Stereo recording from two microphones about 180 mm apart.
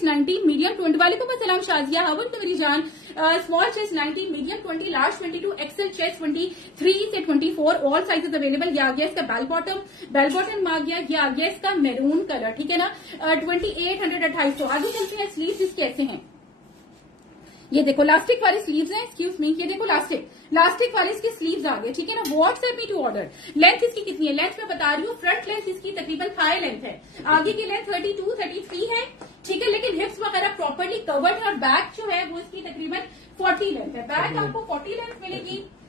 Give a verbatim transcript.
Nineteen medium twenty. वालेकुम अस्सलाम Shazia, how are you मेरी जान। Small chest nineteen medium twenty, large twenty two, Excel chest twenty three से twenty four, all sizes available. ये आ गया इसका बेल बॉटम, बेल बॉटम आ गया, ये आ गया इसका मैरून कलर, ठीक है ना। ट्वेंटी एट हंड्रेड अट्ठाईस सौ। आगे चलते हैं, स्लीव्स इसके ऐसे हैं, ये देखो लास्टिक वाली स्लीव्स हैं, एक्सक्यूज मी, ये देखो लास्टिक लास्टिक वाली इसकी स्लीव्स आ गए, ठीक है ना। WhatsApp me to order. Length इसकी कितनी है, लेंथ मैं बता रही हूँ, फ्रंट लेंथ इसकी तकरीबन थाई लेंथ है, आगे की length thirty two thirty three है, ठीक है, लेकिन हिप्स वगैरह प्रॉपर्ली कवर्ड है, और बैक जो है वो इसकी तकरीबन फोर्टी लेंथ है। बैक आपको फोर्टी लेंथ मिलेगी,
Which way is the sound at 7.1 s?
25° left (ahead or behind).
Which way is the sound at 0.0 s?
25° left (ahead or behind).